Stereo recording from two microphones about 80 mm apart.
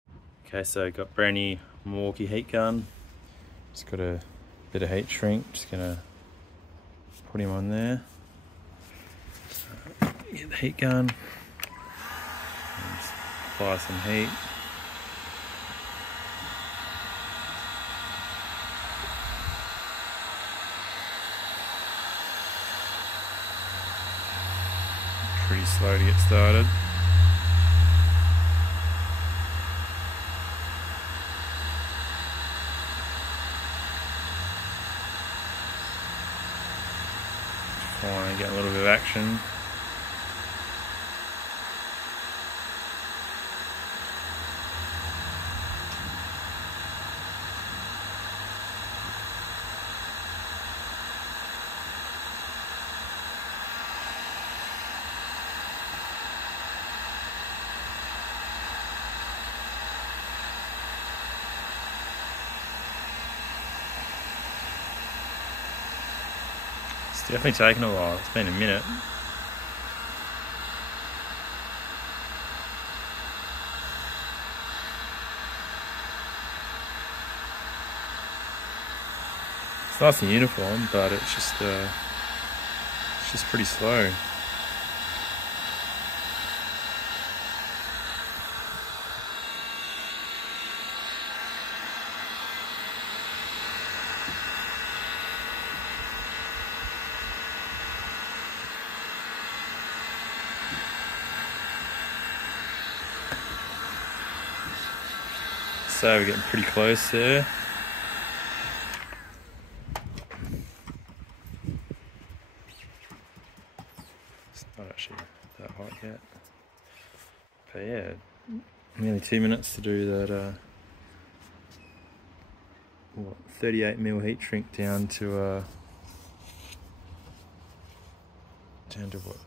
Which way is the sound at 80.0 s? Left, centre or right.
Right.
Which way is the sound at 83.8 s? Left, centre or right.
Left.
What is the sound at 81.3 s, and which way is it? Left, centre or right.
Speech, centre.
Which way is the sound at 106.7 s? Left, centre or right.
Centre.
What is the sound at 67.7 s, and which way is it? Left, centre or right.
Speech, centre.